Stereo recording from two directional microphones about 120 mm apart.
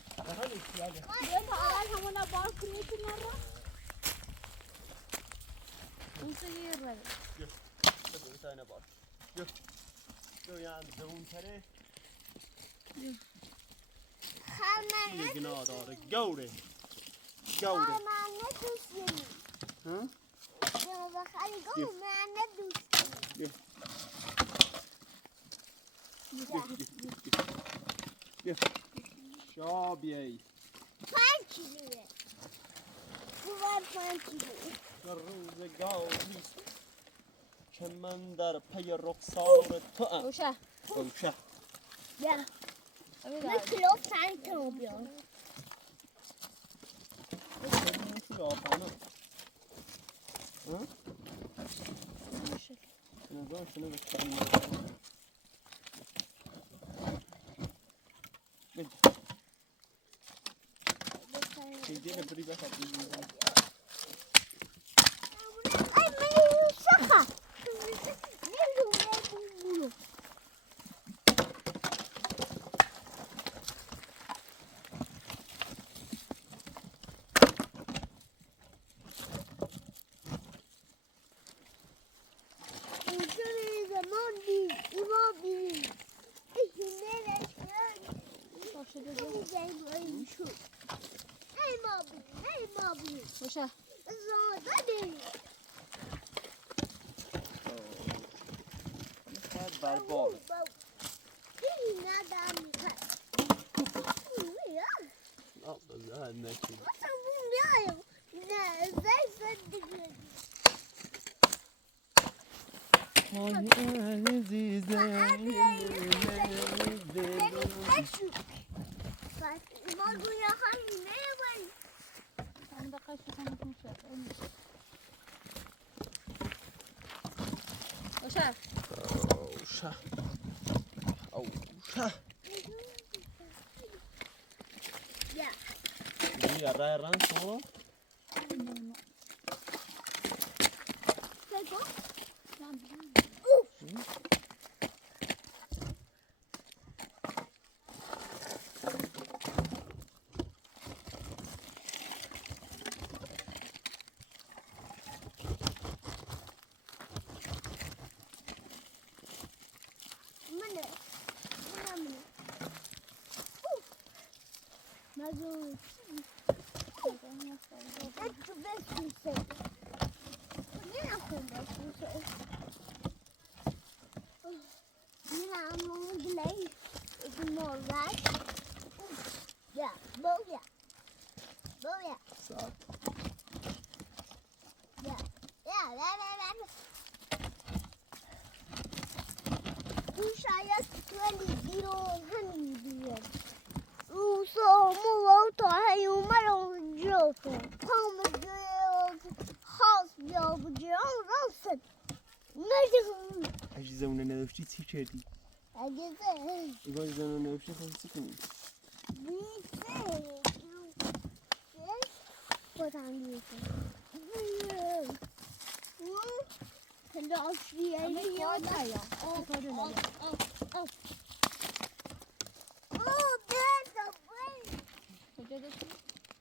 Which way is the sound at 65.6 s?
30° left (ahead or behind).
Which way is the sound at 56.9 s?
40° left (ahead or behind).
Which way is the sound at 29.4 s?
55° left (ahead or behind).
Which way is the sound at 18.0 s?
25° right (ahead or behind).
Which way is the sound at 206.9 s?
10° left (ahead or behind).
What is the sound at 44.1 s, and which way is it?
Speech, 70° right (ahead or behind).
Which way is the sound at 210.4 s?
20° left (ahead or behind).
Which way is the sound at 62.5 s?
5° left (ahead or behind).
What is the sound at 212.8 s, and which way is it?
A child's voice, 20° left (ahead or behind).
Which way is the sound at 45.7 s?
55° left (ahead or behind).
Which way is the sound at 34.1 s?
5° left (ahead or behind).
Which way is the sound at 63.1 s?
5° left (ahead or behind).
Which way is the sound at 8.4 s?
10° right (ahead or behind).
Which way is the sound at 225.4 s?
30° left (ahead or behind).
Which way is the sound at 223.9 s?
15° left (ahead or behind).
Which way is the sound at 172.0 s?
20° left (ahead or behind).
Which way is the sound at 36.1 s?
30° left (ahead or behind).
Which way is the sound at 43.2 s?
5° left (ahead or behind).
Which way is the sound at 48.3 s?
50° left (ahead or behind).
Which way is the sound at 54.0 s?
65° right (ahead or behind).